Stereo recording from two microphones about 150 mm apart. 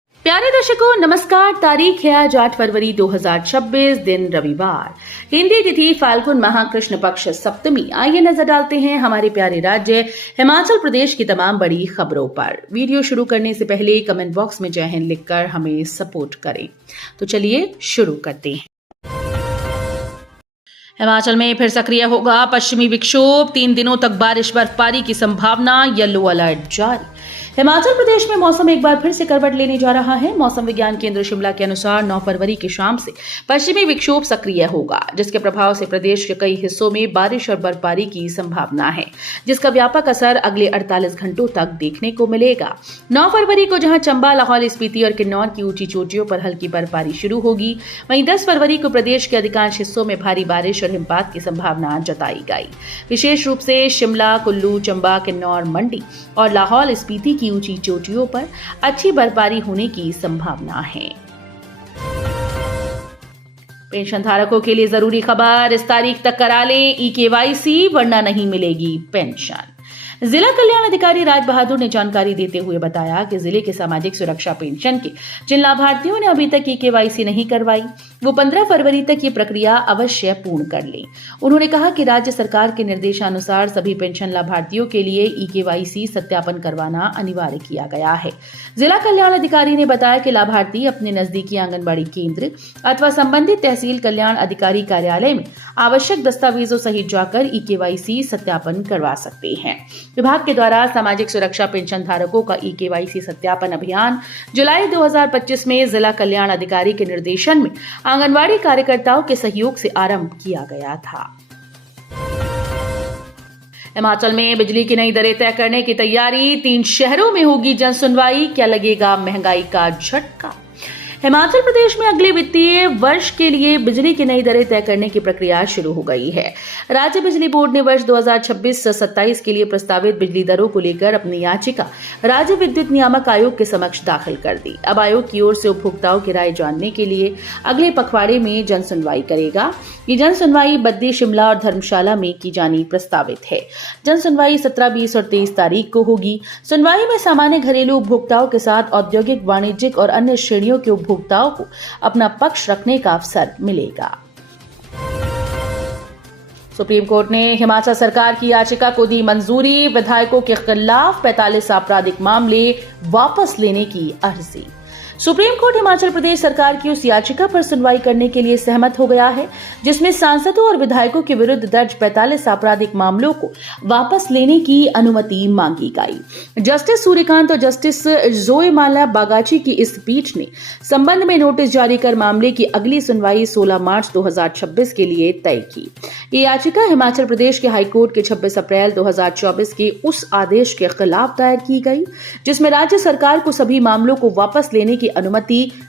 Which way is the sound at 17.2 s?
Centre (ahead or behind).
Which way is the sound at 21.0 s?
Centre (ahead or behind).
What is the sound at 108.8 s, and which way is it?
Speech, 15° right (ahead or behind).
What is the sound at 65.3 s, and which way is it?
A woman's voice, 10° right (ahead or behind).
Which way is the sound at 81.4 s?
20° right (ahead or behind).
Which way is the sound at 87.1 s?
20° right (ahead or behind).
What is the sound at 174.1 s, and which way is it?
A woman's voice, 20° right (ahead or behind).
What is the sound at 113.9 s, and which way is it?
Speech, 10° right (ahead or behind).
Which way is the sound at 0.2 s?
5° right (ahead or behind).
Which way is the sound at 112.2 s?
Centre (ahead or behind).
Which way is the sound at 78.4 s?
10° right (ahead or behind).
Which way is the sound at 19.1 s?
Centre (ahead or behind).